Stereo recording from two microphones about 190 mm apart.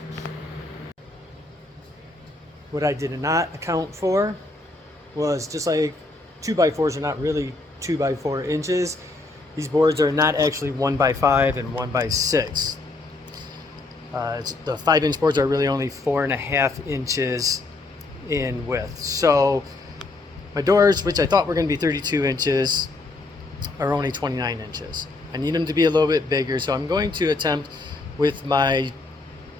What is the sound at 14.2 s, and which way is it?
Speech, 20° right (ahead or behind).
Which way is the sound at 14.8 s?
20° right (ahead or behind).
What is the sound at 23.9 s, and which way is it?
Speech, 20° right (ahead or behind).